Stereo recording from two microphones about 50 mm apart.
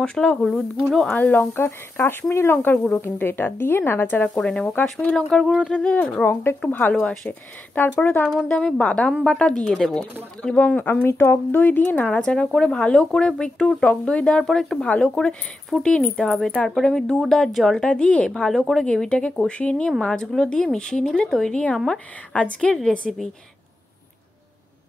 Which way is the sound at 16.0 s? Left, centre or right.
Centre.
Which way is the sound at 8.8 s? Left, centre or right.
Left.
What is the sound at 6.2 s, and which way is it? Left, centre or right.
A woman's voice, centre.